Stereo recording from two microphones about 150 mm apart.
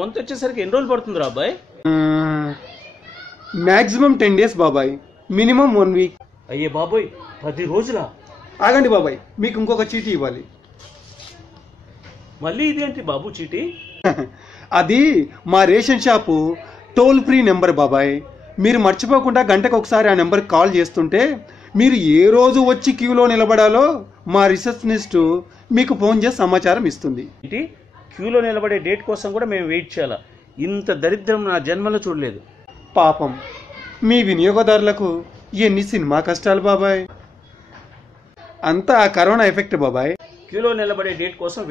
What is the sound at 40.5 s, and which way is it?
A man's voice, 15° right (ahead or behind).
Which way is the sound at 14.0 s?
5° right (ahead or behind).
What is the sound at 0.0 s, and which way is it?
A man's voice, centre (ahead or behind).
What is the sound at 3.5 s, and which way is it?
A man's voice, 5° right (ahead or behind).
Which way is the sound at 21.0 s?
5° right (ahead or behind).